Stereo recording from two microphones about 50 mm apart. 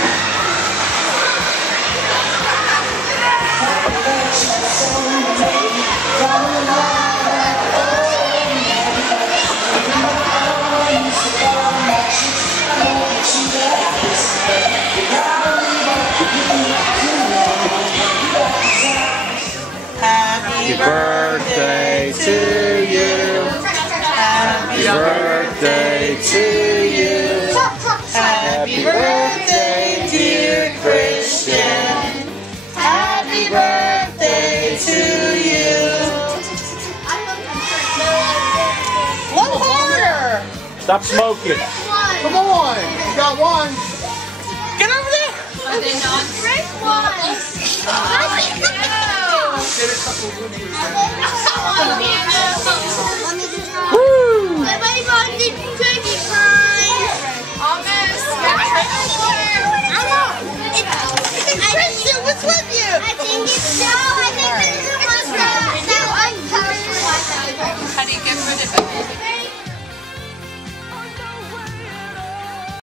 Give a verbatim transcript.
Happy birthday to you. Happy birthday to you. Happy birthday, dear Christian. Happy birthday to you. One harder. Stop smoking. Come on. You got one. Get over there. Are they not drink one? Woo! Everybody turkey fries. Almost. Christian, what's with you? I think it's no. I think this is one that I'm colored. How do you get rid of it?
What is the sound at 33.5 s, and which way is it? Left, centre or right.
Music, left.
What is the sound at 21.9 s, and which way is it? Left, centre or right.
Music, centre.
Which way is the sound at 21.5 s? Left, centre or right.
Right.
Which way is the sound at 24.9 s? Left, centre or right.
Centre.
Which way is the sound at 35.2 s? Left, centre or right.
Left.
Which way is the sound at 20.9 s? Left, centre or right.
Centre.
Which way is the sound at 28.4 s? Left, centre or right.
Left.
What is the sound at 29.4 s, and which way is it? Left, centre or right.
Music, left.